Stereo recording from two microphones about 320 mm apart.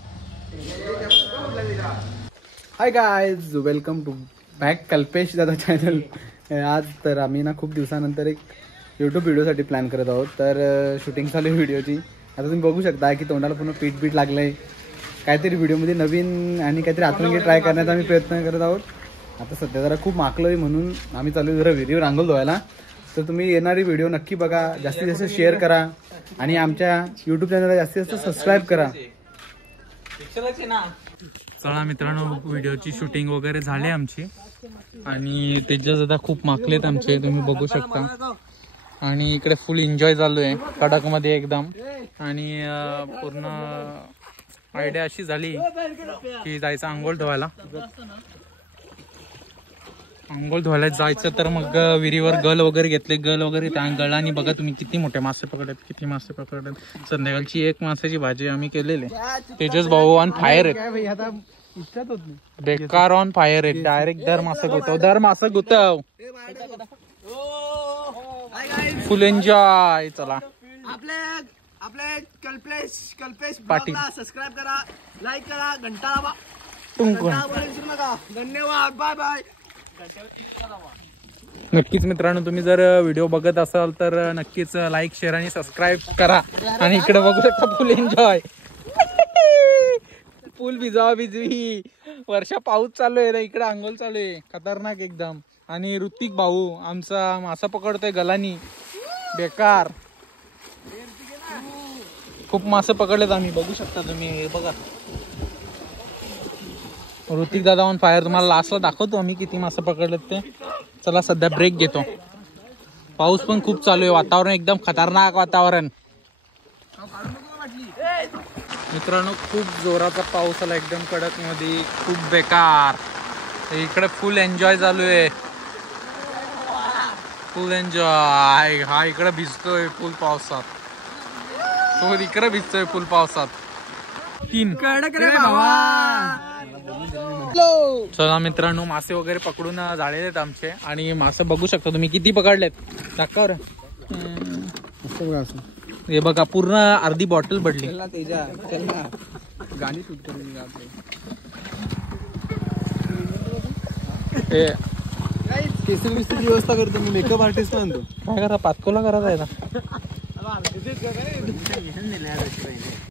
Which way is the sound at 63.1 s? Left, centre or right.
Right.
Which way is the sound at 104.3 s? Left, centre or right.
Left.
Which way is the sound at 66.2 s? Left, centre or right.
Centre.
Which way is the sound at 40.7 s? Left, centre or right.
Centre.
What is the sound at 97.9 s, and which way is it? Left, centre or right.
Speech, right.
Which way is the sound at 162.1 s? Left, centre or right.
Centre.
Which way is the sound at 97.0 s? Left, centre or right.
Centre.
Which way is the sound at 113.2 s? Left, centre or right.
Centre.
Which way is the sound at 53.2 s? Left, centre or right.
Centre.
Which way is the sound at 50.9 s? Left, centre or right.
Centre.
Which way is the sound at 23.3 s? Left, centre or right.
Centre.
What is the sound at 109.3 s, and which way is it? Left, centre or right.
Speech, centre.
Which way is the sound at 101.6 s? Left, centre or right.
Centre.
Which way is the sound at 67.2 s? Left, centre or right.
Centre.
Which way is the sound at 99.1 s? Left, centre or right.
Centre.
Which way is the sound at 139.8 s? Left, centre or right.
Centre.